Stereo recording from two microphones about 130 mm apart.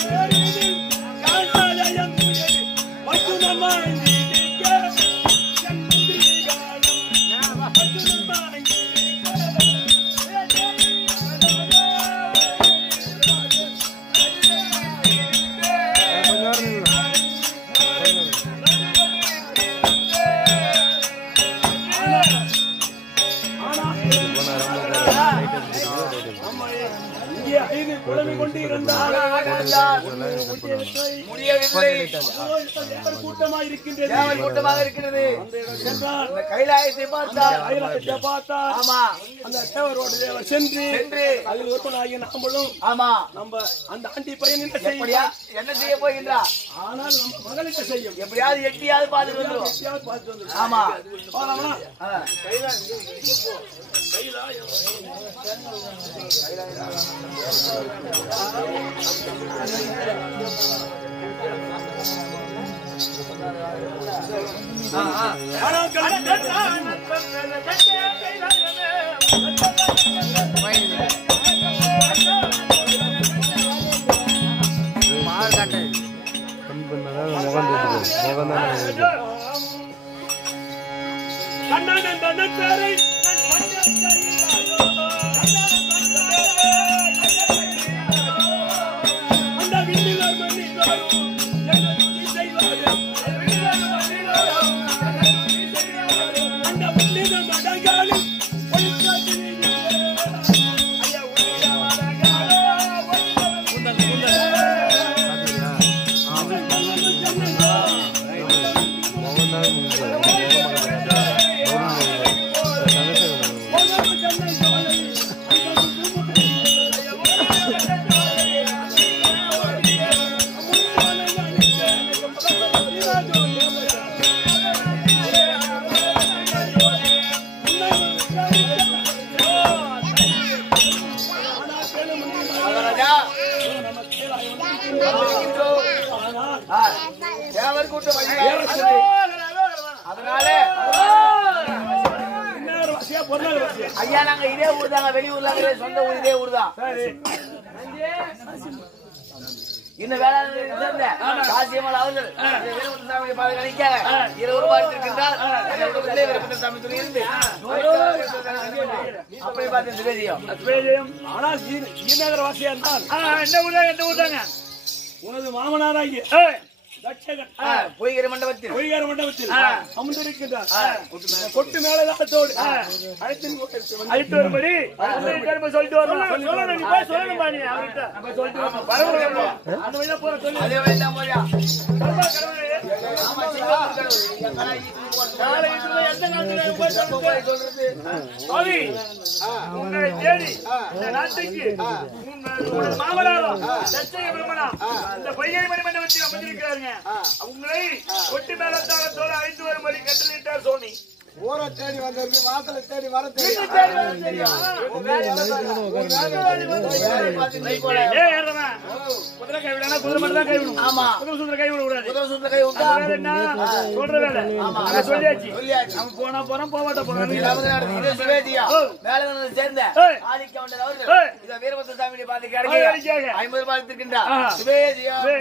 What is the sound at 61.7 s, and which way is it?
Music, centre (ahead or behind).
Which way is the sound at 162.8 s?
10° right (ahead or behind).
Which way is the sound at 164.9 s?
60° right (ahead or behind).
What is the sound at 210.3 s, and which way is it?
Speech, 20° left (ahead or behind).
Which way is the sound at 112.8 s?
Centre (ahead or behind).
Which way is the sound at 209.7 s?
Centre (ahead or behind).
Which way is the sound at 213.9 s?
10° left (ahead or behind).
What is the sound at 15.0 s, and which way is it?
Music, centre (ahead or behind).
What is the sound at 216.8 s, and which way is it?
Speech, 20° left (ahead or behind).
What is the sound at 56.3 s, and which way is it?
Speech, 5° right (ahead or behind).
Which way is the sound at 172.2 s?
40° left (ahead or behind).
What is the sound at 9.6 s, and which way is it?
Music, centre (ahead or behind).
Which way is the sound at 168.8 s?
60° right (ahead or behind).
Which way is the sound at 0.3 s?
Centre (ahead or behind).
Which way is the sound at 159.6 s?
10° right (ahead or behind).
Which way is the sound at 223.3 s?
10° left (ahead or behind).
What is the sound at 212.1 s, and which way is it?
Speech, 25° left (ahead or behind).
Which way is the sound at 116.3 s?
5° left (ahead or behind).